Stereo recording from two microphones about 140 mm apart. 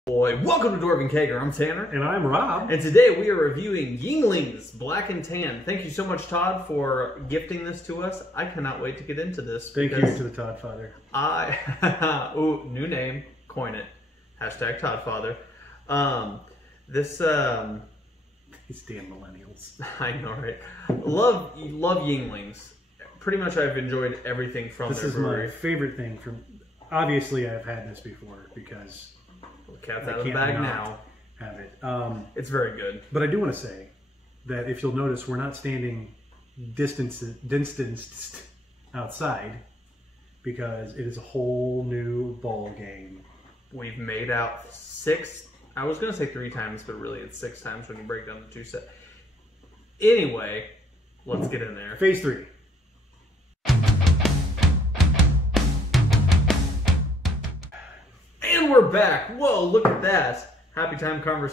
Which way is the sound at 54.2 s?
Centre (ahead or behind).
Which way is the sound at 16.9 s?
20° left (ahead or behind).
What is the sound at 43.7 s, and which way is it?
Speech, 15° left (ahead or behind).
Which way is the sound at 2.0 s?
10° right (ahead or behind).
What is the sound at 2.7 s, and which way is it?
Speech, 20° left (ahead or behind).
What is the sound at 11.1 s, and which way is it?
Speech, 20° left (ahead or behind).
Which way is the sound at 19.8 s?
20° left (ahead or behind).